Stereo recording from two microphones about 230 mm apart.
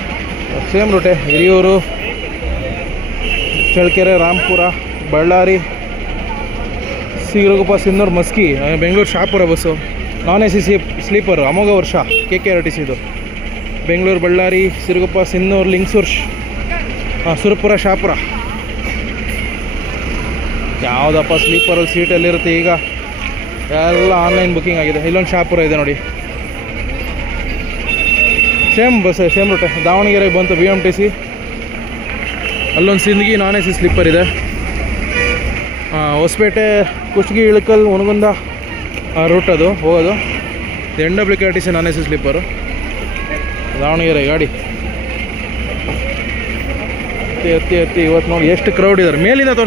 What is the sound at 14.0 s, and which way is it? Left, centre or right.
Speech, centre.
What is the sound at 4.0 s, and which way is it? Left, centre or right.
Speech, right.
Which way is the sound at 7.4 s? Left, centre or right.
Centre.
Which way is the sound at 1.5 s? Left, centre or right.
Centre.